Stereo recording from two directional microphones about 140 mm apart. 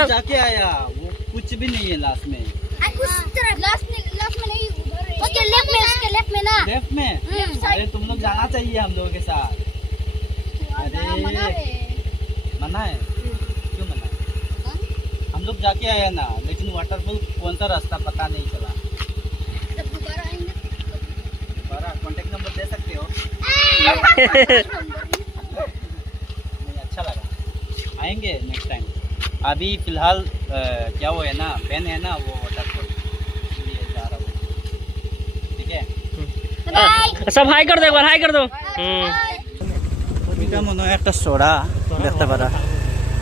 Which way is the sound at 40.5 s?
90° right.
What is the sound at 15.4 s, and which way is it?
Speech, 45° left (ahead or behind).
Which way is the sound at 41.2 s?
25° right (ahead or behind).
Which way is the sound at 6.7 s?
80° left.